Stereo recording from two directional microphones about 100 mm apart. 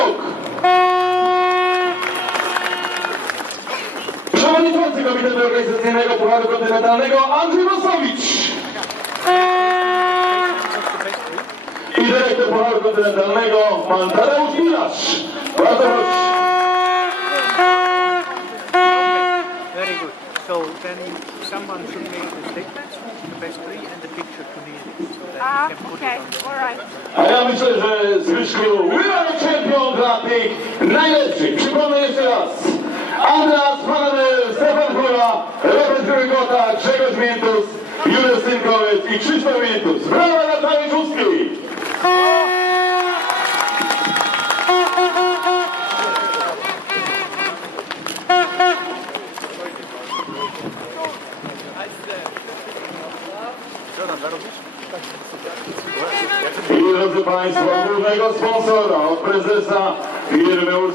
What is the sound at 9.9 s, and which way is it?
Shofar, 10° left (ahead or behind).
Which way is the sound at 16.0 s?
20° left (ahead or behind).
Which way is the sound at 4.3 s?
15° right (ahead or behind).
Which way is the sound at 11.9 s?
15° right (ahead or behind).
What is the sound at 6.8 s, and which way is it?
A man's voice, 15° right (ahead or behind).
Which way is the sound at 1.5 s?
15° right (ahead or behind).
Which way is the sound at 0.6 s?
10° left (ahead or behind).